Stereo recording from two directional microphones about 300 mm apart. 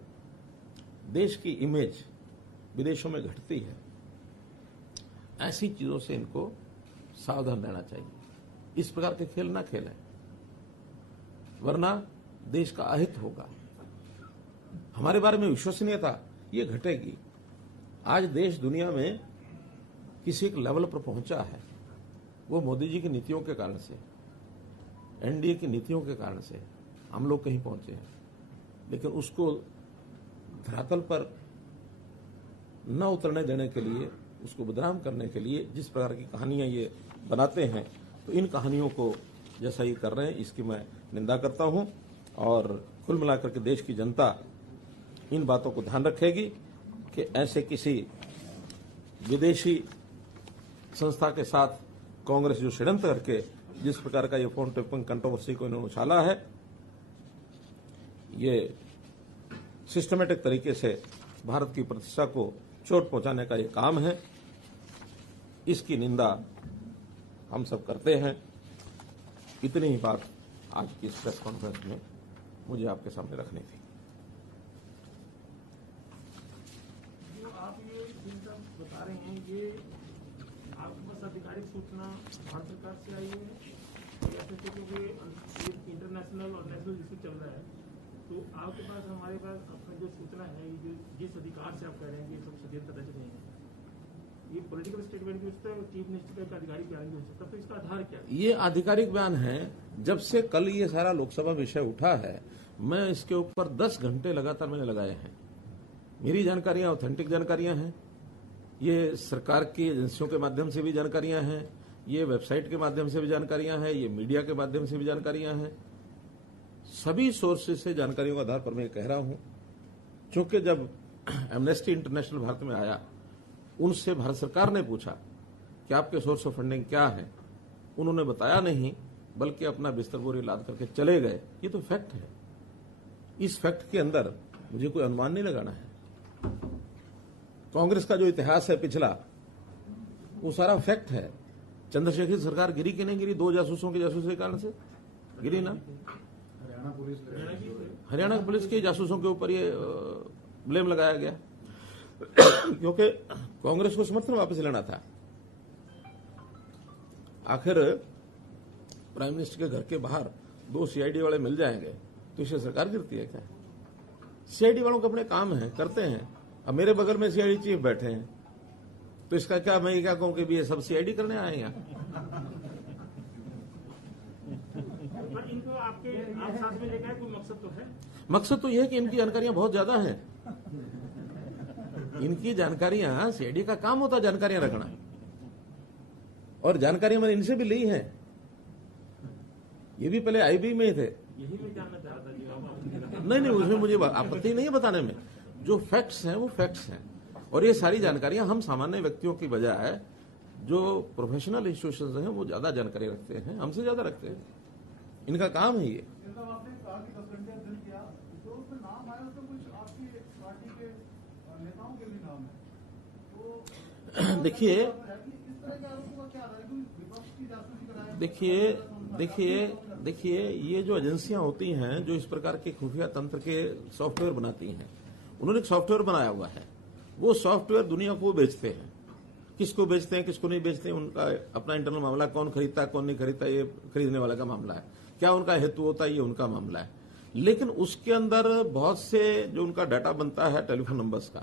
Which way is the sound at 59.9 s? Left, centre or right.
Right.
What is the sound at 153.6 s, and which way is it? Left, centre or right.
A man's voice, right.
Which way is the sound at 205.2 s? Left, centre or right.
Right.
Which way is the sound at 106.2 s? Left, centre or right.
Right.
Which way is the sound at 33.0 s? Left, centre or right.
Right.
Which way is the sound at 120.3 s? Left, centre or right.
Right.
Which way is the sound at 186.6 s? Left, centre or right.
Right.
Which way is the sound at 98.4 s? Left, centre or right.
Right.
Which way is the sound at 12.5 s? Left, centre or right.
Right.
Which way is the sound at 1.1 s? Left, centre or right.
Right.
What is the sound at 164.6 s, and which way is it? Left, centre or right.
A man's voice, right.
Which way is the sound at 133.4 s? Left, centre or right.
Right.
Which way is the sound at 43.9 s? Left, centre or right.
Right.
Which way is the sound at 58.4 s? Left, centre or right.
Right.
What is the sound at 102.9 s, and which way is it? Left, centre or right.
A man's voice, right.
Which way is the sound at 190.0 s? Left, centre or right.
Right.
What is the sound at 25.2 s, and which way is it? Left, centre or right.
A man's voice, right.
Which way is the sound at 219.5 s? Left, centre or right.
Right.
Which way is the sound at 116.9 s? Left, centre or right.
Right.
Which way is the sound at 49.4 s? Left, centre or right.
Right.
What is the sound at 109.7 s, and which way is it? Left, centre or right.
A man's voice, right.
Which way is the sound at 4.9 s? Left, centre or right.
Right.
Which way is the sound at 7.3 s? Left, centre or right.
Right.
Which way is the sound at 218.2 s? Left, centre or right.
Right.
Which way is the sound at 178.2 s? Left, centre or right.
Right.